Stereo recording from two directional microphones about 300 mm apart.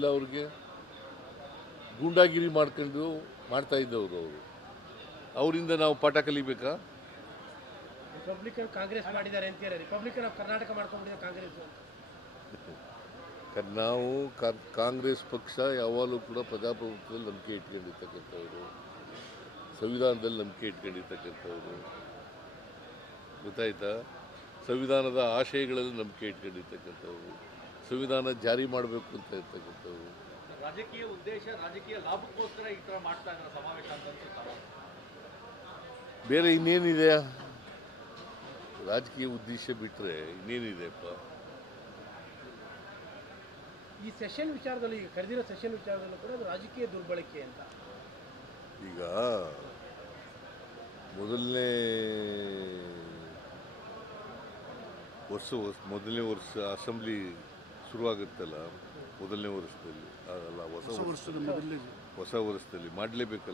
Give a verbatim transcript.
ಅವ್ರಿಗೆ ಗೂಂಡಾಗಿರಿ ಮಾಡ್ಕೊಂಡು ಮಾಡ್ತಾ ಇದ್ದವರು ಅವರು ಅವರಿಂದ ನಾವು ಪಾಠ ಕಲಿಬೇಕಾ? ರಿಪಬ್ಲಿಕನ್ ಕಾಂಗ್ರೆಸ್ ಮಾಡಿದ್ದಾರೆ ಅಂತೀರಾ? ರಿಪಬ್ಲಿಕನ್ ಆಫ್ ಕರ್ನಾಟಕ ಮಾಡ್ಕೊಂಡಿದ್ದಾರೆ ಕಾಂಗ್ರೆಸ್. ನಾವು ಕಾಂಗ್ರೆಸ್ ಪಕ್ಷ ಯಾವಾಗಲೂ ಕೂಡ ಪ್ರಜಾಪ್ರಭುತ್ವದಲ್ಲಿ ನಂಬಿಕೆ ಇಟ್ಕೊಂಡಿರ್ತಕ್ಕಂಥವ್ರು, ಸಂವಿಧಾನದಲ್ಲಿ ನಂಬಿಕೆ ಇಟ್ಕೊಂಡಿರ್ತಕ್ಕಂಥವ್ರು, ಗೊತ್ತಾಯ್ತಾ? ಸಂವಿಧಾನದ ಆಶಯಗಳಲ್ಲಿ ನಂಬಿಕೆ ಇಟ್ಕೊಂಡಿರ್ತಕ್ಕಂಥವ್ರು, ಸಂವಿಧಾನ ಜಾರಿ ಮಾಡಬೇಕು ಅಂತ ಇರ್ತಕ್ಕಂಥವ್ರು. ರಾಜಕೀಯ ಉದ್ದೇಶ, ರಾಜಕೀಯ ಲಾಭಕ್ಕೋಸ್ಕರ ಈ ಥರ ಮಾಡ್ತಾ ಇದ್ದಾರೆ ಸಮಾವೇಶ ಅಂತ. ಬೇರೆ ಇನ್ನೇನಿದೆ? ರಾಜಕೀಯ ಉದ್ದೇಶ ಬಿಟ್ಟರೆ ಇನ್ನೇನಿದೆಪ್ಪ? ಈ ಸೆಷನ್ ವಿಚಾರದಲ್ಲಿ, ಕರೆದಿರೋ ಸೆಷನ್ ವಿಚಾರದಲ್ಲೂ ಕೂಡ ಅದು ರಾಜಕೀಯ ದುರ್ಬಳಕೆ ಅಂತ. ಈಗ ಮೊದಲನೇ ವರ್ಷ ಮೊದಲನೇ ವರ್ಷ ಅಸೆಂಬ್ಲಿ ಶುರುವಾಗುತ್ತಲ್ಲ, ಮೊದಲನೇ ವರ್ಷದಲ್ಲಿ ಅಲ್ಲ ಹೊಸ ವರ್ಷದ ಮೊದಲನೇ ಹೊಸ ವರ್ಷದಲ್ಲಿ ಮಾಡಲೇಬೇಕಲ್ಲ.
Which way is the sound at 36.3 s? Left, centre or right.
Centre.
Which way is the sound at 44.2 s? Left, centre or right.
Right.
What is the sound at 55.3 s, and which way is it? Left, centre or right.
Speech, centre.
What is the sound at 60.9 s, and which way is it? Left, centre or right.
Speech, right.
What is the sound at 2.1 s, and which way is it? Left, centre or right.
Speech, centre.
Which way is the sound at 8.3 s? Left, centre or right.
Right.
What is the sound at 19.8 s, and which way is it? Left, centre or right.
Speech, centre.